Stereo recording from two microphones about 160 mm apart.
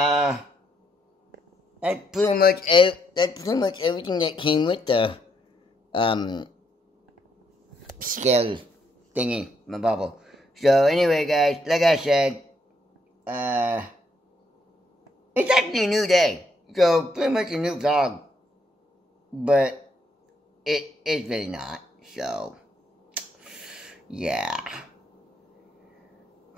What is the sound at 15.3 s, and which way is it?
Speech, 5° right (ahead or behind).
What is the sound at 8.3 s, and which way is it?
Speech, 35° right (ahead or behind).